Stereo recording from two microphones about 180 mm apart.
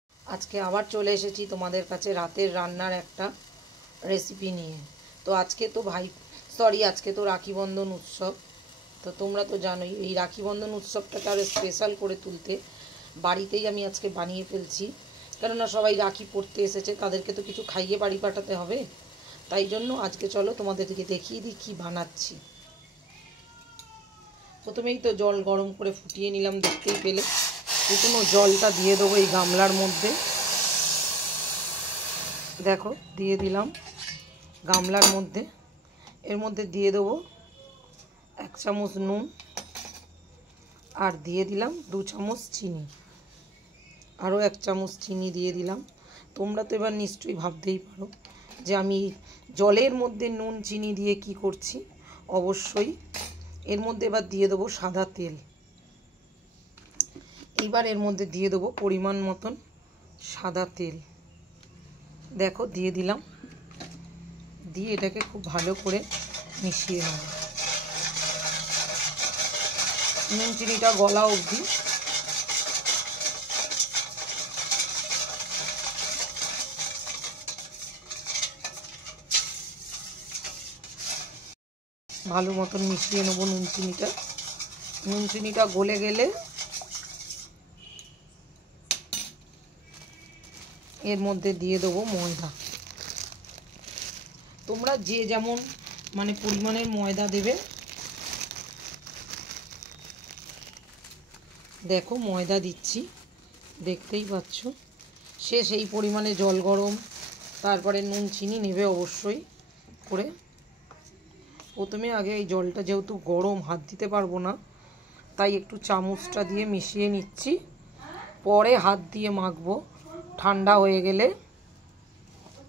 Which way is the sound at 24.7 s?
35° right (ahead or behind).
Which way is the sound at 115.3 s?
15° right (ahead or behind).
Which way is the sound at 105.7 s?
40° right (ahead or behind).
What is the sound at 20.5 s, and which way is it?
Speech, 20° right (ahead or behind).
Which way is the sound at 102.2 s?
35° right (ahead or behind).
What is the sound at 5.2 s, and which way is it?
A woman's voice, 20° right (ahead or behind).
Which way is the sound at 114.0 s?
20° right (ahead or behind).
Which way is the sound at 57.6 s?
25° right (ahead or behind).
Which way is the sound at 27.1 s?
15° left (ahead or behind).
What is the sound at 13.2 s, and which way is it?
Speech, 25° right (ahead or behind).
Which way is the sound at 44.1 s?
15° right (ahead or behind).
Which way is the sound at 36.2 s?
15° right (ahead or behind).